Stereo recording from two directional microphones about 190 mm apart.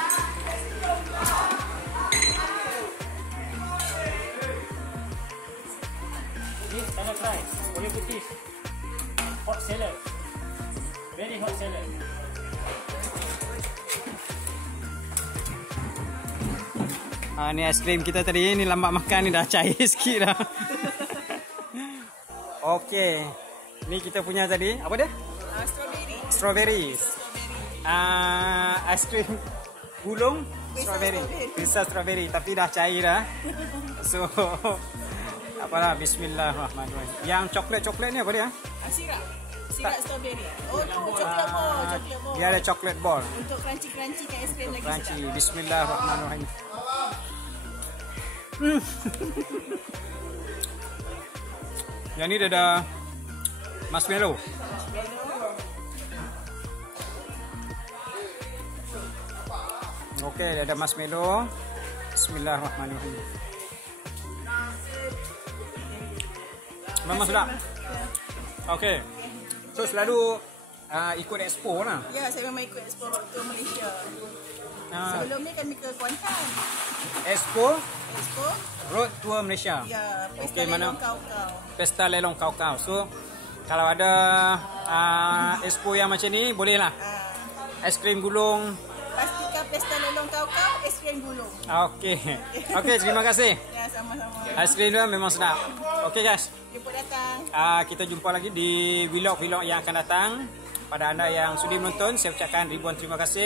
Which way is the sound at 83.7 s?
25° right (ahead or behind).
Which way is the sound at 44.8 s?
15° right (ahead or behind).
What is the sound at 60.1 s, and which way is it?
Speech, 20° right (ahead or behind).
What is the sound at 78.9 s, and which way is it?
Speech, 10° right (ahead or behind).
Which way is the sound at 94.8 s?
20° right (ahead or behind).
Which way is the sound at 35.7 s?
15° right (ahead or behind).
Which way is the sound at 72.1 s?
20° left (ahead or behind).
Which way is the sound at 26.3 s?
15° right (ahead or behind).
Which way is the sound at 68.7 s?
25° right (ahead or behind).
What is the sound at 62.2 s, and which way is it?
Speech, 15° right (ahead or behind).